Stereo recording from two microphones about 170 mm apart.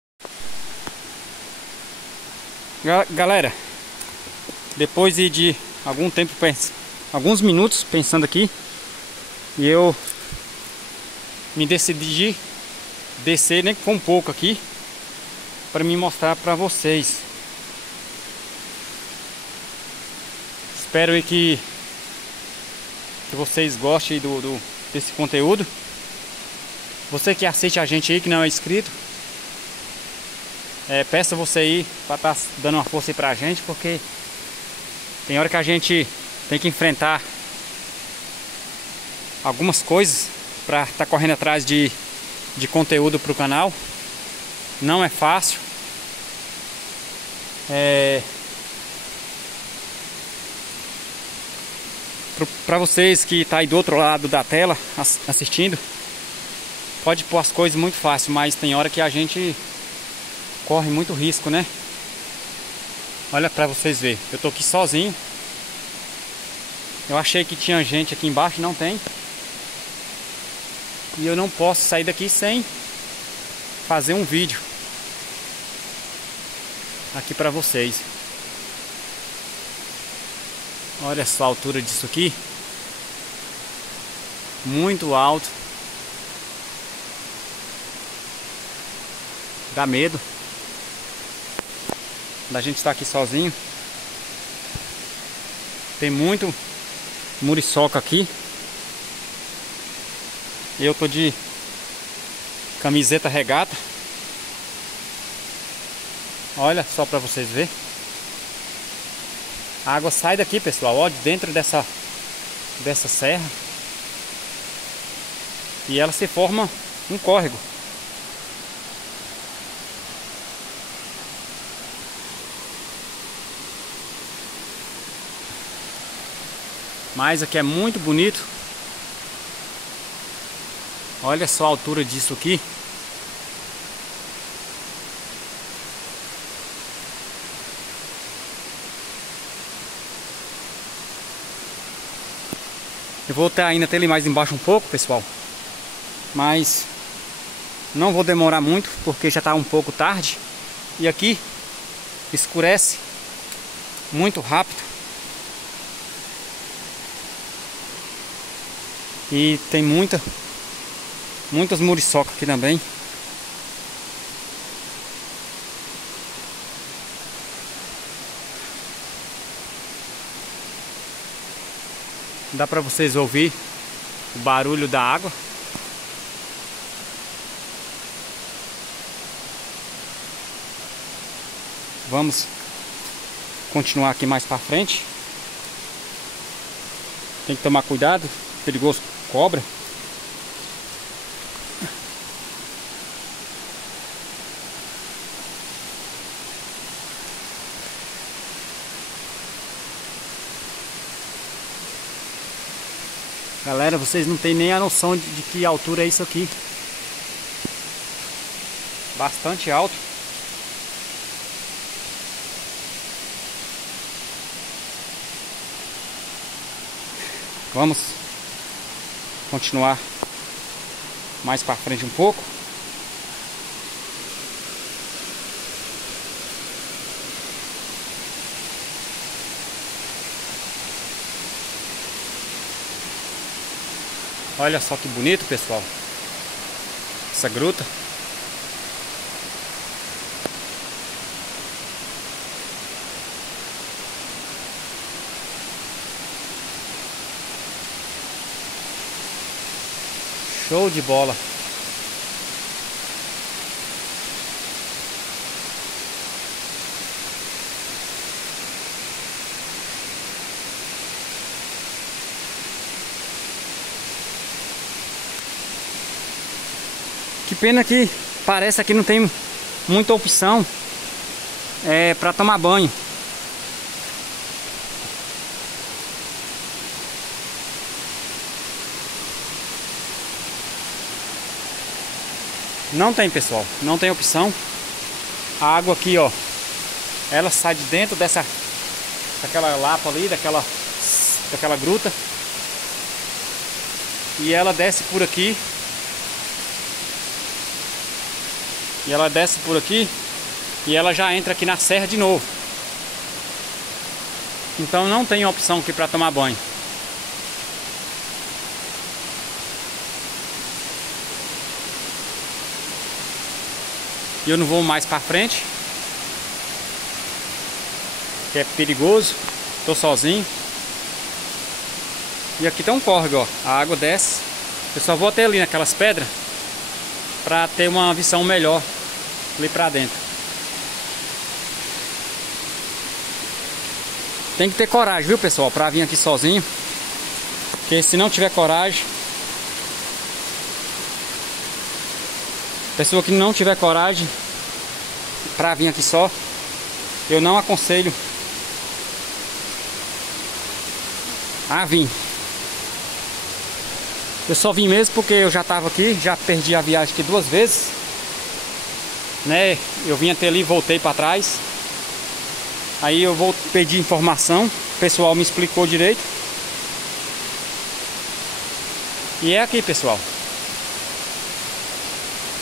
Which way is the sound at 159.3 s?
10° right (ahead or behind).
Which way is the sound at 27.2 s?
10° left (ahead or behind).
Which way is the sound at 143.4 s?
5° right (ahead or behind).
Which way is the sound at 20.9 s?
5° left (ahead or behind).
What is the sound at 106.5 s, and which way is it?
Speech, 10° left (ahead or behind).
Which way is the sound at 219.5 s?
20° right (ahead or behind).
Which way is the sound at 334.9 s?
15° right (ahead or behind).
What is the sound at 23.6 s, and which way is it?
Speech, 10° left (ahead or behind).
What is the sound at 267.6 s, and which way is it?
Speech, 15° right (ahead or behind).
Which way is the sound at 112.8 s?
10° left (ahead or behind).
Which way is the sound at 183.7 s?
20° right (ahead or behind).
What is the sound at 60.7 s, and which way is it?
Speech, 10° right (ahead or behind).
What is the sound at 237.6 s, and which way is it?
Speech, 5° right (ahead or behind).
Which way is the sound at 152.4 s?
Centre (ahead or behind).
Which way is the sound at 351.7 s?
20° right (ahead or behind).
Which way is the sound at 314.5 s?
5° left (ahead or behind).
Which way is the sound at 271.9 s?
10° right (ahead or behind).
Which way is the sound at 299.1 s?
Centre (ahead or behind).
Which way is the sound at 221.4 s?
15° right (ahead or behind).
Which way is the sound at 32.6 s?
15° right (ahead or behind).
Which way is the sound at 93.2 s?
15° right (ahead or behind).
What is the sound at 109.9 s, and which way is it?
Speech, 15° left (ahead or behind).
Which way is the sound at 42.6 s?
10° left (ahead or behind).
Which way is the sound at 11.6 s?
Centre (ahead or behind).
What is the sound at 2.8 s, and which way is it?
Speech, 5° right (ahead or behind).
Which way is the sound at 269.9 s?
30° right (ahead or behind).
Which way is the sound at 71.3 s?
5° left (ahead or behind).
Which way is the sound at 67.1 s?
Centre (ahead or behind).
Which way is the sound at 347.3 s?
20° right (ahead or behind).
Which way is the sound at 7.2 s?
30° right (ahead or behind).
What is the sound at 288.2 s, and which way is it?
Speech, 20° left (ahead or behind).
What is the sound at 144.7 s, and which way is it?
Speech, 15° left (ahead or behind).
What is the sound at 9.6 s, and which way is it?
Speech, 20° right (ahead or behind).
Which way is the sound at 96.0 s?
5° left (ahead or behind).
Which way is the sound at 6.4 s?
15° right (ahead or behind).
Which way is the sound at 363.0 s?
Centre (ahead or behind).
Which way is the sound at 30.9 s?
5° left (ahead or behind).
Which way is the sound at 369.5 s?
5° left (ahead or behind).